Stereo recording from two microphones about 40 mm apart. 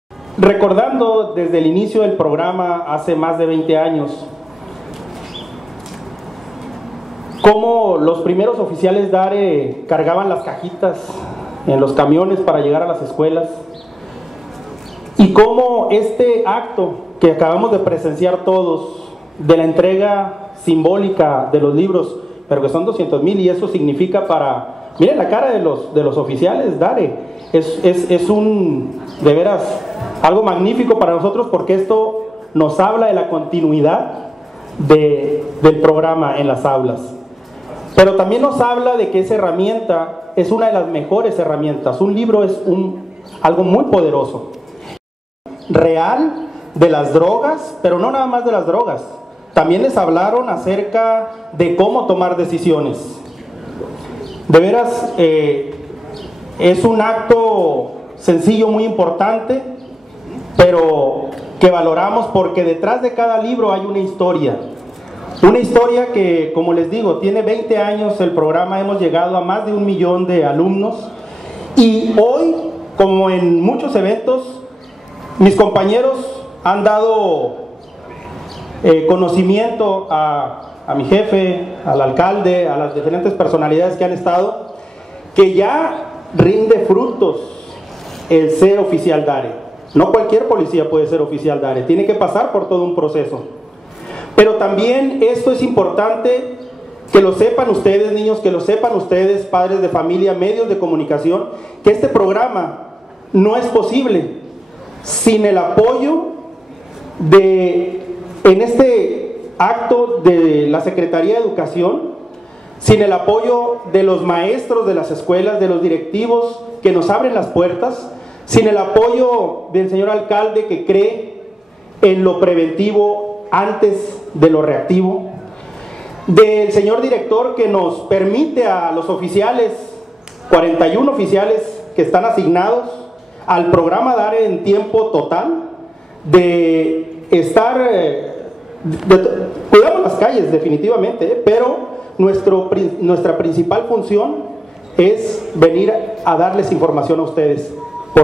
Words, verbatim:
Recordando desde el inicio del programa hace más de veinte años, cómo los primeros oficiales DARE cargaban las cajitas en los camiones para llegar a las escuelas, y cómo este acto que acabamos de presenciar todos, de la entrega simbólica de los libros, pero que son doscientos mil, y eso significa para... Miren la cara de los, de los oficiales DARE, es, es, es un, de veras, algo magnífico para nosotros, porque esto nos habla de la continuidad de, del programa en las aulas. Pero también nos habla de que esa herramienta es una de las mejores herramientas. Un libro es un, algo muy poderoso. Real de las drogas, pero no nada más de las drogas. También les hablaron acerca de cómo tomar decisiones. De veras, eh, es un acto sencillo, muy importante, pero que valoramos porque detrás de cada libro hay una historia. Una historia que, como les digo, tiene veinte años el programa, hemos llegado a más de un millón de alumnos, y hoy, como en muchos eventos, mis compañeros han dado eh, conocimiento a, a mi jefe, al alcalde, a las diferentes personalidades que han estado, que ya rinde frutos el ser oficial DARE. No cualquier policía puede ser oficial DARE, tiene que pasar por todo un proceso. Pero también esto es importante que lo sepan ustedes, niños, que lo sepan ustedes, padres de familia, medios de comunicación, que este programa no es posible sin el apoyo de, en este acto de la Secretaría de Educación, sin el apoyo de los maestros de las escuelas, de los directivos que nos abren las puertas, sin el apoyo del señor alcalde que cree en lo preventivo antes de lo reactivo, del señor director que nos permite a los oficiales, cuarenta y uno oficiales que están asignados al programa DARE en tiempo total, de estar, de, de, cuidamos las calles definitivamente, ¿eh? pero nuestro, nuestra principal función es venir a darles información a ustedes.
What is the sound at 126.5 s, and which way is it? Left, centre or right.
A man's voice, centre.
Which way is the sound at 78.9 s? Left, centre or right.
Left.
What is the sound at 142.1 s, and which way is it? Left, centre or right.
A man's voice, left.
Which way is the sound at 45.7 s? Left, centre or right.
Centre.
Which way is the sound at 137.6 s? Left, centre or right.
Left.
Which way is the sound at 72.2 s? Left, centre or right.
Centre.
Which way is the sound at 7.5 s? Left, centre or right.
Centre.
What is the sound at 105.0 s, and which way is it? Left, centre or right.
Speech, centre.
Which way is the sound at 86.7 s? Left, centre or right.
Left.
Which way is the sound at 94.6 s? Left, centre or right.
Left.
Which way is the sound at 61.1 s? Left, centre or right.
Centre.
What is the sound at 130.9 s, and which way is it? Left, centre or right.
Speech, centre.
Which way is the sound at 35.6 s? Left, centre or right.
Left.